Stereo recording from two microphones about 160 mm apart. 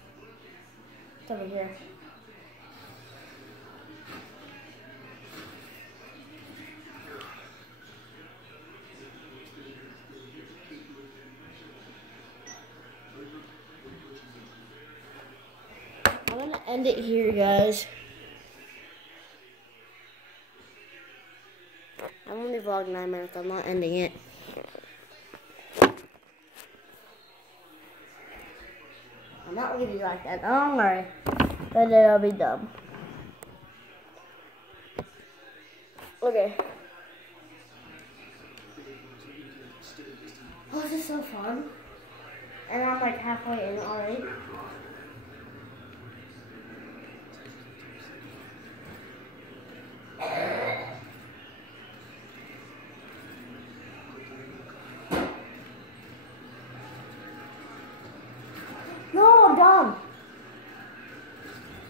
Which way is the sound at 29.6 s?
20° left (ahead or behind).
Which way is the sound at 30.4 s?
Centre (ahead or behind).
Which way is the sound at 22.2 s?
25° left (ahead or behind).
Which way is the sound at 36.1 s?
5° left (ahead or behind).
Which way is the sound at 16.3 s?
40° right (ahead or behind).